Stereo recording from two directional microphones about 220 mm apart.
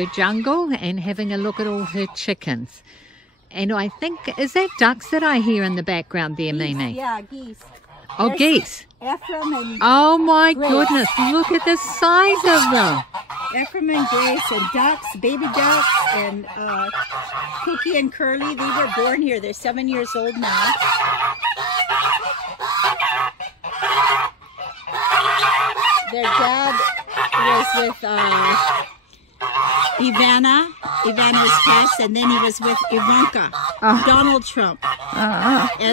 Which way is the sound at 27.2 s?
5° left (ahead or behind).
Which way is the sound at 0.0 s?
Centre (ahead or behind).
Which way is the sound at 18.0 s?
35° left (ahead or behind).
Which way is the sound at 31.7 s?
30° left (ahead or behind).